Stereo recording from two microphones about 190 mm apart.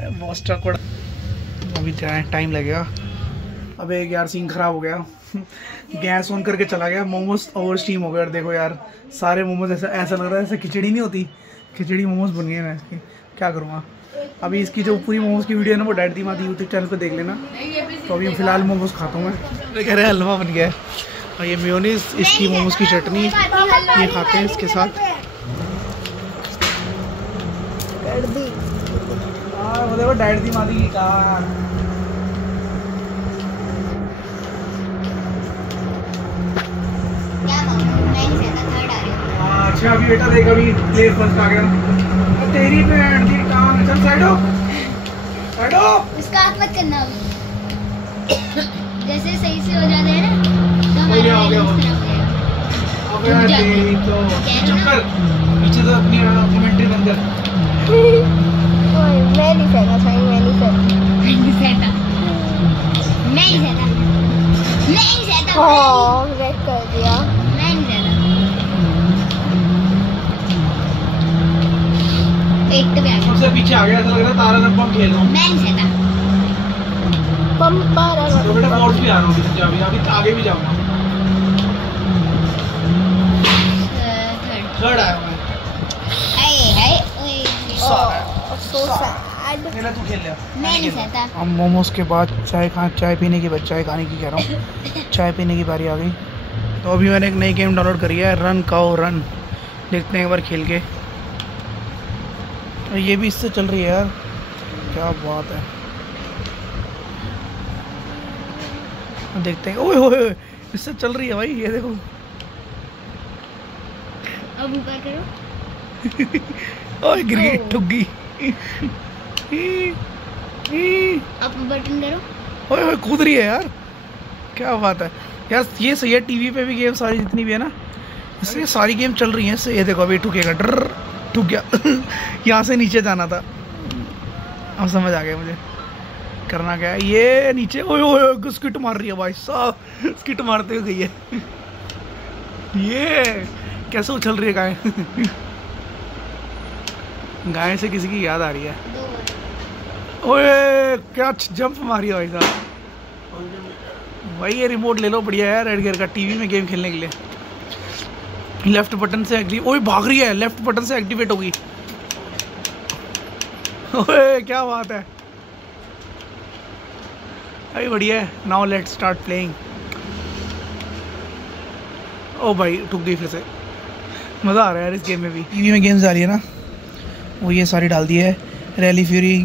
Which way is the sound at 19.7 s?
Centre (ahead or behind).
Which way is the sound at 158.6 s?
5° left (ahead or behind).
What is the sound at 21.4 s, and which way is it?
Speech, 5° right (ahead or behind).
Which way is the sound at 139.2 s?
10° left (ahead or behind).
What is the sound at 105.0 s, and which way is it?
Speech, 30° right (ahead or behind).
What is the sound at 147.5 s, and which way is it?
Speech, 10° left (ahead or behind).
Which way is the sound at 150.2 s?
5° left (ahead or behind).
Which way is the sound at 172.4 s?
5° left (ahead or behind).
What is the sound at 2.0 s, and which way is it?
Speech, centre (ahead or behind).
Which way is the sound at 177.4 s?
10° left (ahead or behind).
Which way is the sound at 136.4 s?
5° left (ahead or behind).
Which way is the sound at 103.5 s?
15° right (ahead or behind).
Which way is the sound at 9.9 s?
15° left (ahead or behind).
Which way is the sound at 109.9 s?
10° left (ahead or behind).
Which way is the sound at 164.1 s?
10° left (ahead or behind).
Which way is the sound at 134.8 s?
10° right (ahead or behind).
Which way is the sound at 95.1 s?
15° left (ahead or behind).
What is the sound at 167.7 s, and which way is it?
Speech, 5° left (ahead or behind).